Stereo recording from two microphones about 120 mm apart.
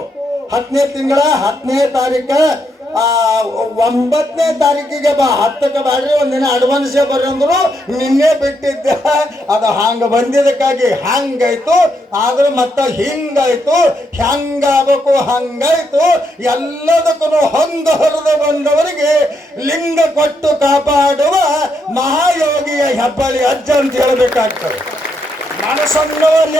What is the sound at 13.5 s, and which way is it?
Speech, 20° right (ahead or behind).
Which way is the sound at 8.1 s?
25° right (ahead or behind).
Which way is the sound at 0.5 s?
30° right (ahead or behind).